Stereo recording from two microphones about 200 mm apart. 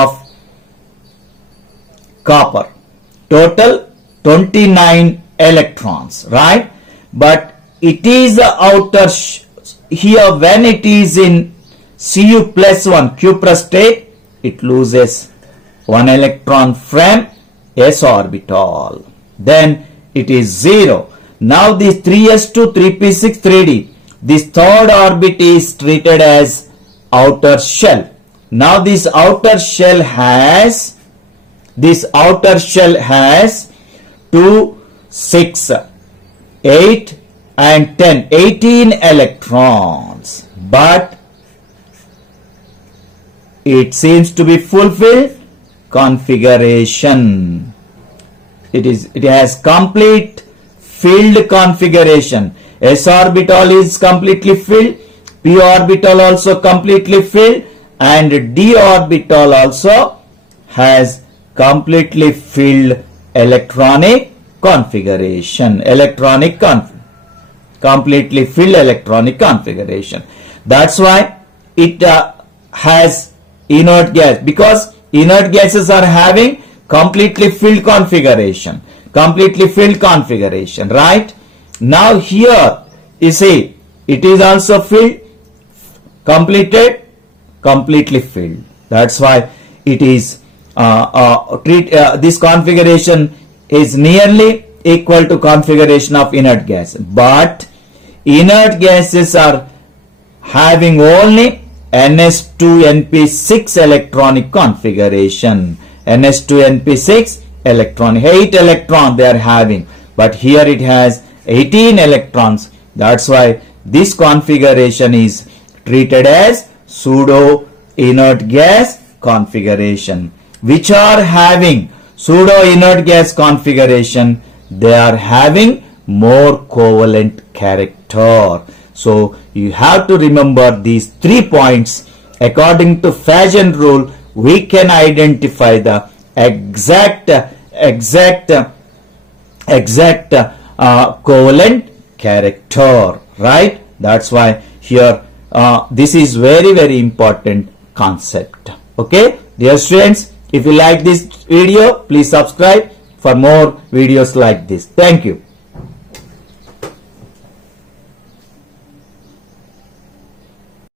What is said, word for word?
of copper. Total twenty-nine electrons, right? But it is the outer here when it is in Cu plus one cuprous state, it loses one electron from s orbital. Then it is zero. Now this three s two, three p six, three d, this third orbit is treated as outer shell. Now this outer shell has this outer shell has two, six, eight and ten, eighteen electrons, but it seems to be fulfilled configuration. It is it has complete filled configuration. S orbital is completely filled, p orbital also completely filled, and d orbital also has completely filled electronic configuration. Electronic conf completely filled electronic configuration. That's why it uh, has inert gas, because inert gases are having completely filled configuration. Completely filled configuration, right? Now here you see it is also filled, completed, completely filled. That's why it is uh, uh, treat uh, this configuration is nearly equal to configuration of inert gas, but inert gases are having only N s two N p six electronic configuration. N s two N p six electron, eight electron they are having, but here it has eighteen electrons. That's why this configuration is treated as pseudo inert gas configuration. Which are having pseudo inert gas configuration, they are having more covalent character. So you have to remember these three points. According to Fajon rule, we can identify the exact exact exact uh, covalent character, right? That's why here uh, this is very very important concept. Okay, dear students, if you like this video, please subscribe for more videos like this. Thank you.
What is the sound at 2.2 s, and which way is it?
Speech, 30° left (ahead or behind).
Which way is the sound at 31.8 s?
35° left (ahead or behind).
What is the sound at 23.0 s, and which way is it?
A man's voice, 30° left (ahead or behind).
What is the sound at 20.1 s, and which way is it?
Speech, 35° left (ahead or behind).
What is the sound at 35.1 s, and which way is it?
A man's voice, 30° left (ahead or behind).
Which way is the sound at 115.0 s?
30° left (ahead or behind).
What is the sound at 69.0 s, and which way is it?
Speech, 30° left (ahead or behind).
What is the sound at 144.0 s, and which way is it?
Speech, 30° left (ahead or behind).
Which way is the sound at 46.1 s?
30° left (ahead or behind).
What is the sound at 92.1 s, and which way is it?
Speech, 30° left (ahead or behind).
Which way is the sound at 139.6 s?
30° left (ahead or behind).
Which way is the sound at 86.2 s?
30° left (ahead or behind).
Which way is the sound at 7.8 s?
30° left (ahead or behind).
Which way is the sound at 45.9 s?
30° left (ahead or behind).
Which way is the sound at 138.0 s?
30° left (ahead or behind).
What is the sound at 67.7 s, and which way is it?
Speech, 30° left (ahead or behind).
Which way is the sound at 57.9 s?
30° left (ahead or behind).